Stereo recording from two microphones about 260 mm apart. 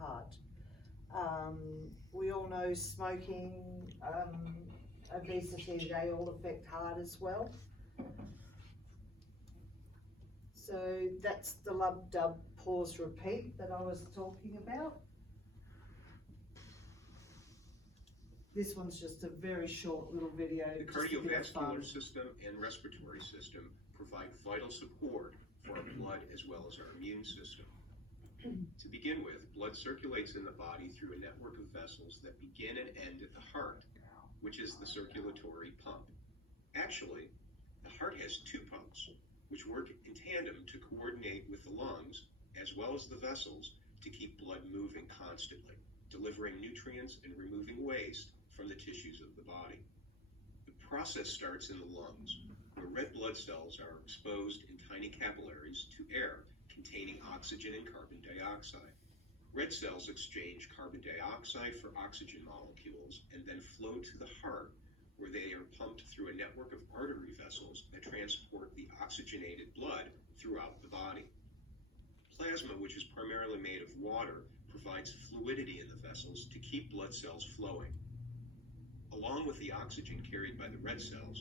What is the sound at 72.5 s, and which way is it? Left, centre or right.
A man's voice, left.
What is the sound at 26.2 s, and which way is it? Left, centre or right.
A man's voice, left.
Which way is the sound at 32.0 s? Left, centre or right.
Left.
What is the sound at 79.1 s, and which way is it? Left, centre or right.
A man's voice, left.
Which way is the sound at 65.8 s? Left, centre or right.
Left.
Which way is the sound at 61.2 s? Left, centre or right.
Left.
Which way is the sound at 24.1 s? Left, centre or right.
Left.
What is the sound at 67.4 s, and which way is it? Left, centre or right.
A man's voice, left.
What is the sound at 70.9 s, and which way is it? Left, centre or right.
A man's voice, left.